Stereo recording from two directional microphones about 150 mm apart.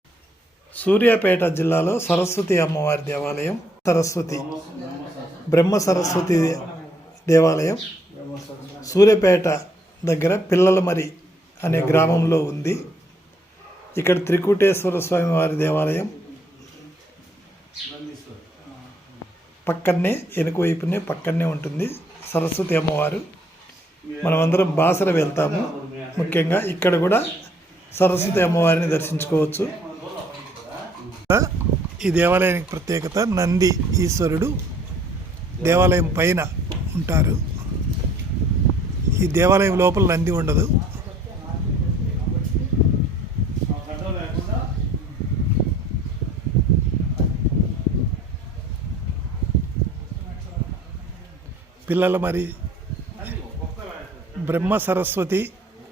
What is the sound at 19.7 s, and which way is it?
Speech, 15° left (ahead or behind).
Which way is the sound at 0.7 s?
10° left (ahead or behind).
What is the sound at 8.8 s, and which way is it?
Speech, 25° left (ahead or behind).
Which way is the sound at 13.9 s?
15° left (ahead or behind).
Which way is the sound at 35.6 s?
15° right (ahead or behind).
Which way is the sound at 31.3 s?
15° right (ahead or behind).